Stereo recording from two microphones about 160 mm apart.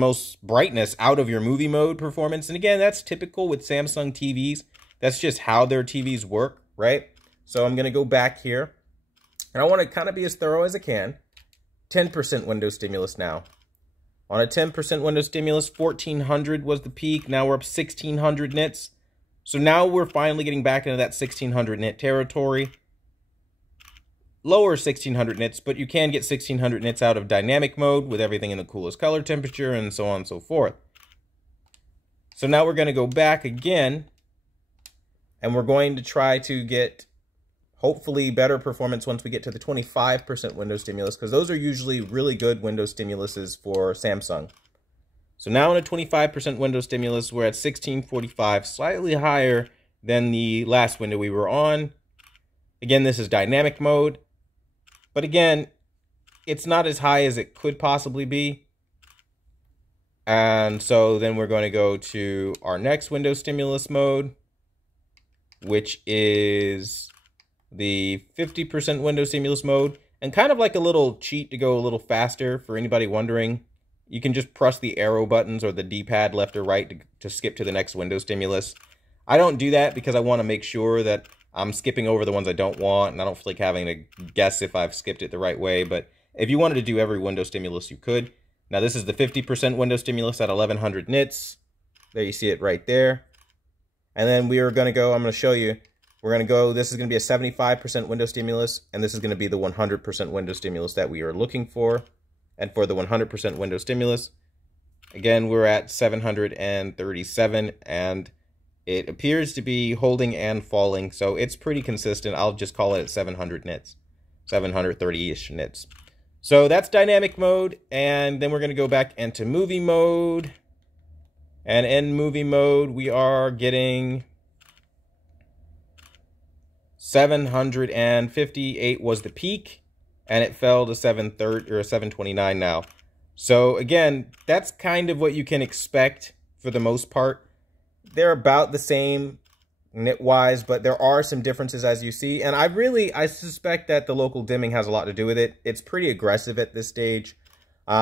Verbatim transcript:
most brightness out of your movie mode performance. And again, that's typical with Samsung T Vs. That's just how their T Vs work, right? So I'm going to go back here. And I want to kind of be as thorough as I can. ten percent window stimulus now. On a ten percent window stimulus, fourteen hundred was the peak. Now we're up sixteen hundred nits. So now we're finally getting back into that sixteen hundred nit territory. Lower sixteen hundred nits, but you can get sixteen hundred nits out of dynamic mode with everything in the coolest color temperature and so on and so forth. So now we're going to go back again. And we're going to try to get hopefully better performance once we get to the twenty-five percent window stimulus, because those are usually really good window stimuluses for Samsung. So now in a twenty-five percent window stimulus, we're at sixteen forty-five, slightly higher than the last window we were on. Again, this is dynamic mode, but again, it's not as high as it could possibly be. And so then we're going to go to our next window stimulus mode, which is the fifty percent window stimulus mode. And kind of like a little cheat to go a little faster for anybody wondering, you can just press the arrow buttons or the D-pad left or right to, to skip to the next window stimulus. I don't do that because I want to make sure that I'm skipping over the ones I don't want, and I don't feel like having to guess if I've skipped it the right way. But if you wanted to do every window stimulus, you could. Now this is the fifty percent window stimulus at eleven hundred nits. There you see it right there. And then we are going to go, I'm going to show you, we're going to go, this is going to be a seventy-five percent window stimulus, and this is going to be the one hundred percent window stimulus that we are looking for. And for the one hundred percent window stimulus, again, we're at seven hundred thirty-seven, and it appears to be holding and falling, so it's pretty consistent. I'll just call it at seven hundred nits, seven hundred thirty-ish nits. So that's dynamic mode, and then we're going to go back into movie mode. And in movie mode, we are getting seven hundred fifty-eight was the peak, and it fell to seven thirty or seven twenty-nine now. So again, that's kind of what you can expect for the most part. They're about the same nit-wise, but there are some differences as you see. And I really, I suspect that the local dimming has a lot to do with it. It's pretty aggressive at this stage.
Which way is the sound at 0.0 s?
Centre (ahead or behind).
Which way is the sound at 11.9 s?
20° right (ahead or behind).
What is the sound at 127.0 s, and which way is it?
Speech, 5° right (ahead or behind).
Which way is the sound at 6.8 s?
15° right (ahead or behind).